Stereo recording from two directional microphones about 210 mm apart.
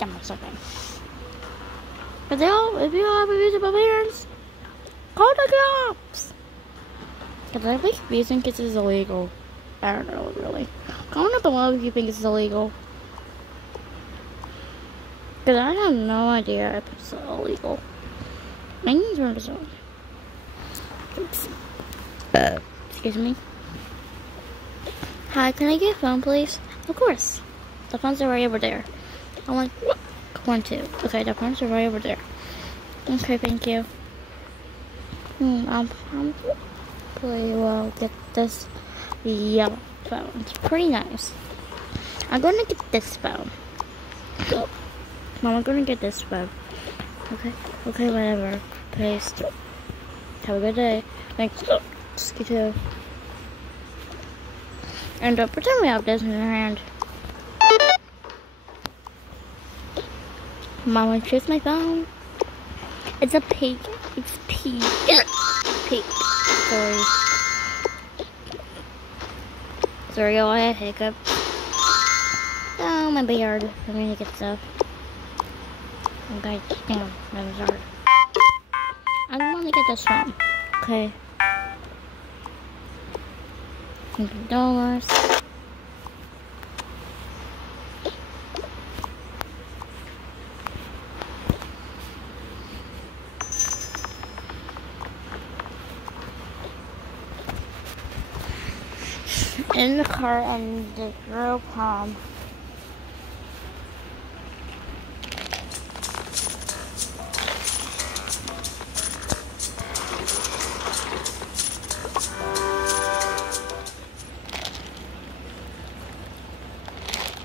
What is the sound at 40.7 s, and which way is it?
Speech, 5° left (ahead or behind).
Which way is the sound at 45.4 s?
10° left (ahead or behind).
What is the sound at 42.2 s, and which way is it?
A woman's voice, 10° right (ahead or behind).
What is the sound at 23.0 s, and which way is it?
Speech, 15° left (ahead or behind).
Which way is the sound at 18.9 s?
30° right (ahead or behind).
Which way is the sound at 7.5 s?
15° right (ahead or behind).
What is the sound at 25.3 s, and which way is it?
Speech, 5° left (ahead or behind).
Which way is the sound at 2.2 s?
5° right (ahead or behind).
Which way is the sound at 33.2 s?
Centre (ahead or behind).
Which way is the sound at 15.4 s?
15° right (ahead or behind).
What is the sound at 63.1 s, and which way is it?
Speech, 5° left (ahead or behind).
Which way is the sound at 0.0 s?
Centre (ahead or behind).